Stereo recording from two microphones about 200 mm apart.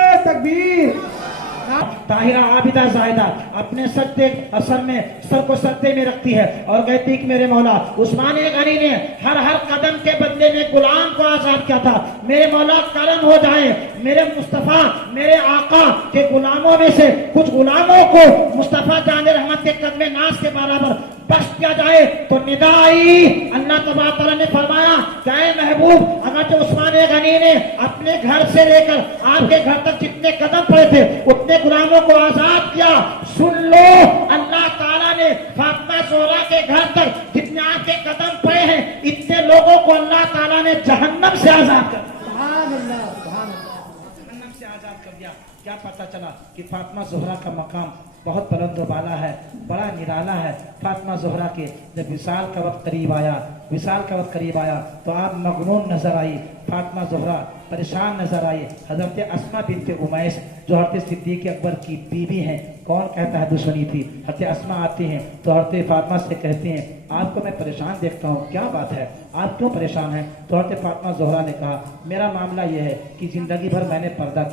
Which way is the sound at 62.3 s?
45° right (ahead or behind).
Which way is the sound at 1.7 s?
45° right (ahead or behind).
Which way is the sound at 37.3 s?
45° right (ahead or behind).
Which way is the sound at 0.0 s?
45° right (ahead or behind).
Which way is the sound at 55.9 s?
45° right (ahead or behind).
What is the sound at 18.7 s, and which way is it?
A man's voice, 45° right (ahead or behind).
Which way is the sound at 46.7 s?
45° right (ahead or behind).